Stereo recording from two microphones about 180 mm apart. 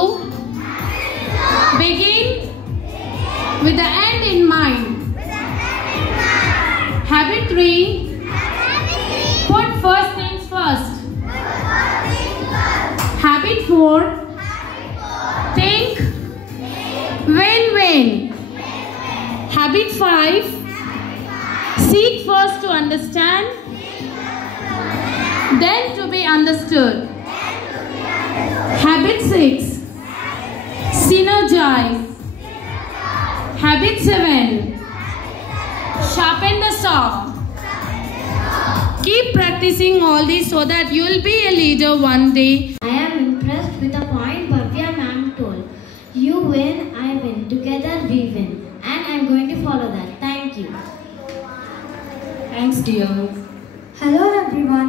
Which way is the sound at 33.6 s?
15° right (ahead or behind).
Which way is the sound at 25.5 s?
25° left (ahead or behind).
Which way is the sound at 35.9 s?
10° right (ahead or behind).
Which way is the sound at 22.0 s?
40° left (ahead or behind).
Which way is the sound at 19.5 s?
45° left (ahead or behind).